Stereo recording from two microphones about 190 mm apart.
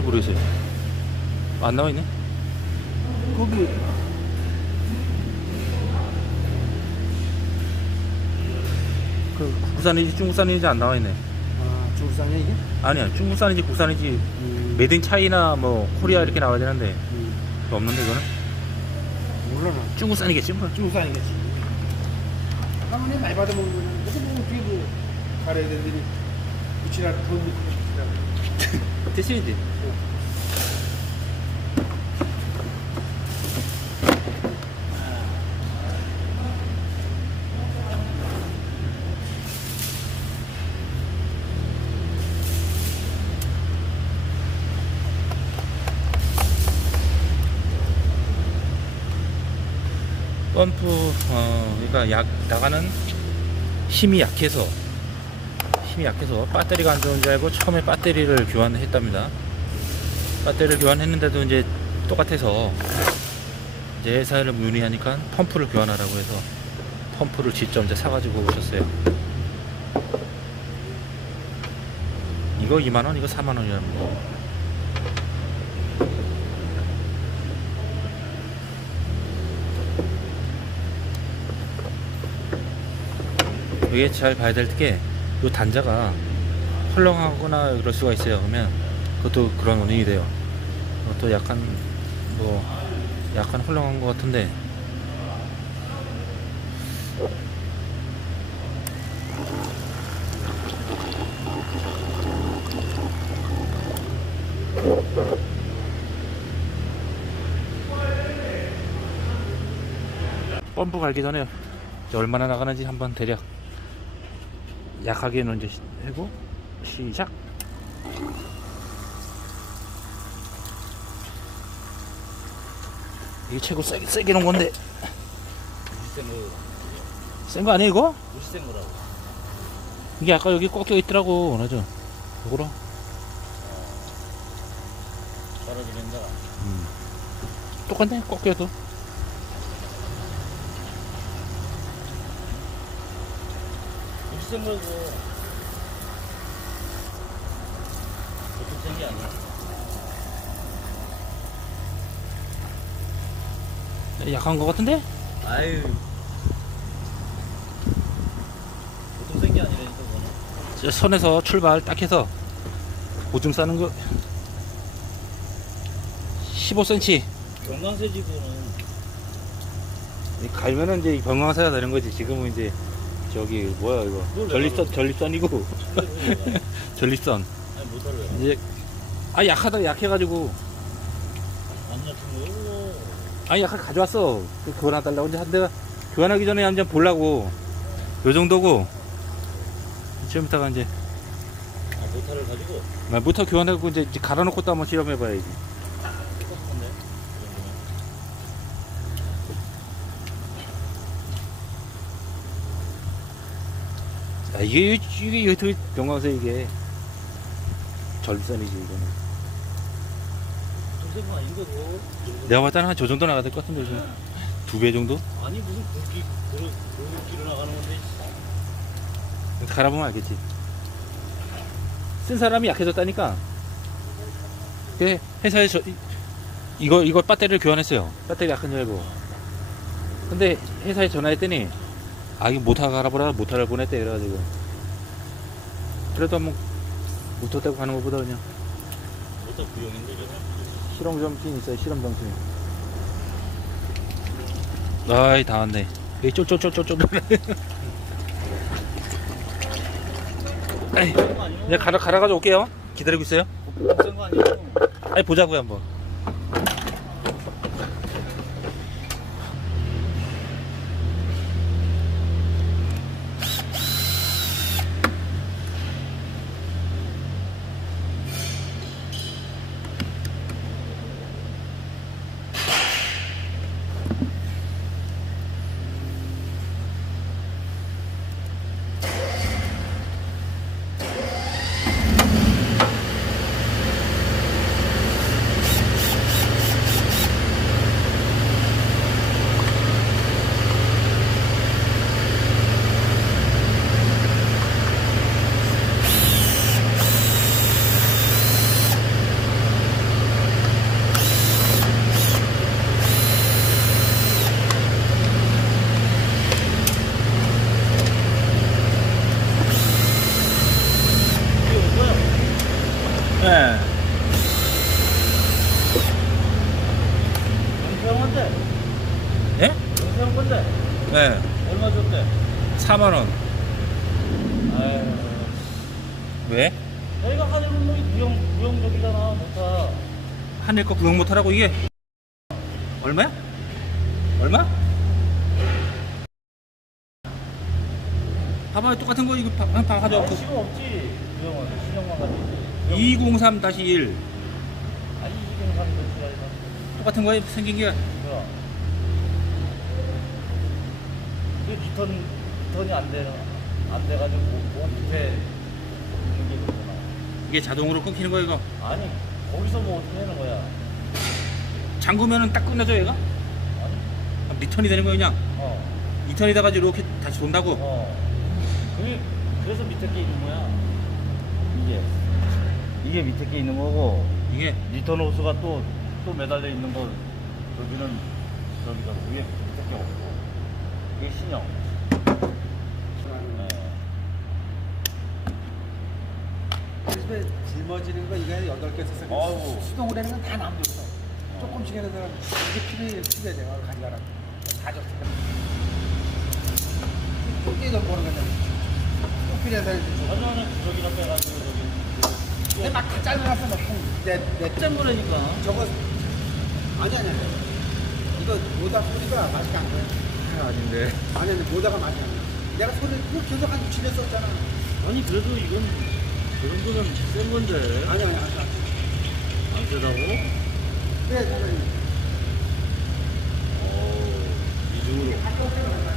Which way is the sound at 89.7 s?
60° right (ahead or behind).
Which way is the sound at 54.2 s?
60° right (ahead or behind).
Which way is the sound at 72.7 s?
60° right (ahead or behind).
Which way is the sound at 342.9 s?
65° left (ahead or behind).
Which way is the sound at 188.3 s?
45° left (ahead or behind).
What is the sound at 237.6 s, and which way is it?
Speech, 10° left (ahead or behind).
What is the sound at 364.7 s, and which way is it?
Speech, 65° left (ahead or behind).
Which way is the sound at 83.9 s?
60° right (ahead or behind).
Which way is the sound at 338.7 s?
65° left (ahead or behind).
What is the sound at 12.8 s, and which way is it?
Speech, 15° left (ahead or behind).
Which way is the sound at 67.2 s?
55° right (ahead or behind).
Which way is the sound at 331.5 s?
65° left (ahead or behind).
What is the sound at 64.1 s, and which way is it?
Speech, 60° right (ahead or behind).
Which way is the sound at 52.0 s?
75° right (ahead or behind).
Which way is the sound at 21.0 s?
45° left (ahead or behind).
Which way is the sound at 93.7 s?
60° right (ahead or behind).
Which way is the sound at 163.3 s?
15° left (ahead or behind).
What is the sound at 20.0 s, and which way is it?
Speech, 15° left (ahead or behind).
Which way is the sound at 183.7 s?
15° left (ahead or behind).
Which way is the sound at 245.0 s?
35° left (ahead or behind).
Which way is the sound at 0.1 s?
25° left (ahead or behind).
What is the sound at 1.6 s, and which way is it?
Speech, 25° left (ahead or behind).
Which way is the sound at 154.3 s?
30° left (ahead or behind).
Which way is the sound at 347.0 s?
65° left (ahead or behind).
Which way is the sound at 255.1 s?
35° left (ahead or behind).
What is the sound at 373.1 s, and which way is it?
Speech, 15° left (ahead or behind).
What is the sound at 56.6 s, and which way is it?
Speech, 60° right (ahead or behind).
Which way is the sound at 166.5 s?
25° left (ahead or behind).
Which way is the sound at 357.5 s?
70° left (ahead or behind).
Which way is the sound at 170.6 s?
Centre (ahead or behind).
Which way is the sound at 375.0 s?
Centre (ahead or behind).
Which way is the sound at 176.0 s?
25° left (ahead or behind).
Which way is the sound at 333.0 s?
65° left (ahead or behind).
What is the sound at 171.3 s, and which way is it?
Speech, 15° left (ahead or behind).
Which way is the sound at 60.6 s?
60° right (ahead or behind).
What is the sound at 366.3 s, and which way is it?
Speech, 65° left (ahead or behind).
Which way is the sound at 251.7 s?
5° left (ahead or behind).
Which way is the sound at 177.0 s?
35° left (ahead or behind).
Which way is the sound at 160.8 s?
45° left (ahead or behind).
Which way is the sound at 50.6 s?
75° right (ahead or behind).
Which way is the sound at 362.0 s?
65° left (ahead or behind).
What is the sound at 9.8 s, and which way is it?
Speech, 15° left (ahead or behind).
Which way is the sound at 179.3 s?
40° left (ahead or behind).